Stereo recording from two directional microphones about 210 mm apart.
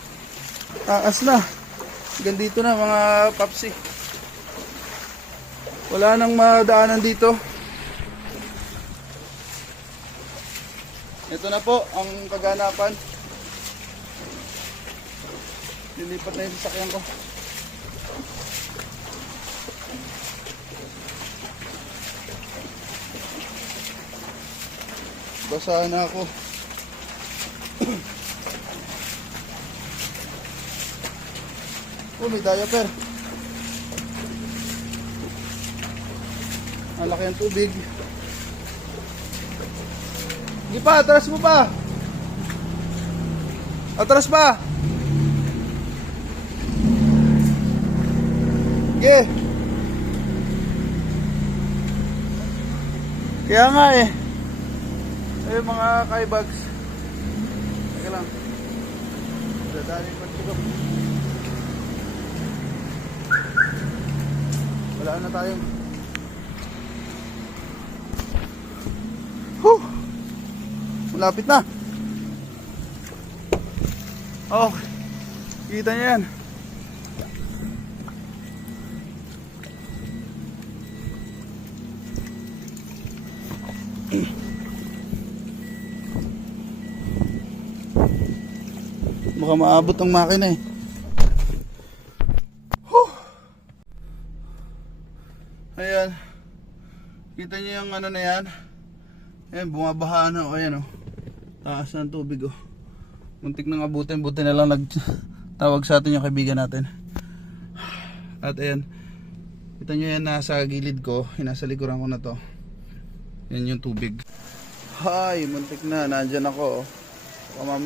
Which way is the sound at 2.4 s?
20° right (ahead or behind).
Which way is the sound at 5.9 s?
10° right (ahead or behind).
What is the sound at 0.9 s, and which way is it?
Speech, 15° right (ahead or behind).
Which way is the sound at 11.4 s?
25° right (ahead or behind).